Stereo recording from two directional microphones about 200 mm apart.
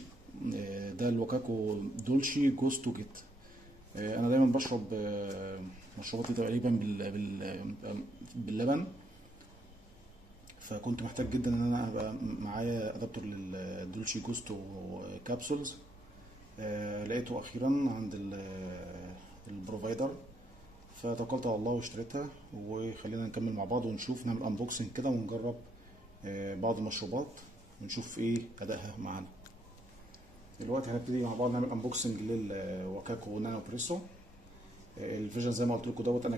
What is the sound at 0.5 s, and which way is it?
Mantra, 45° right (ahead or behind).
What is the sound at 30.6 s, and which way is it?
Speech, 35° right (ahead or behind).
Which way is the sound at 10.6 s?
40° right (ahead or behind).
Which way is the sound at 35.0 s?
35° right (ahead or behind).